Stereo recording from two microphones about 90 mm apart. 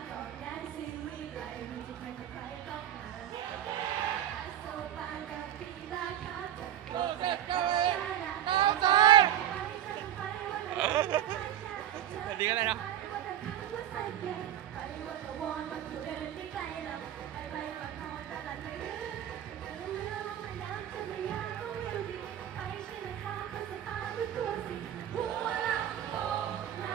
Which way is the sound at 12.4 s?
20° right (ahead or behind).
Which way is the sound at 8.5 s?
60° right (ahead or behind).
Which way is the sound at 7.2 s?
60° right (ahead or behind).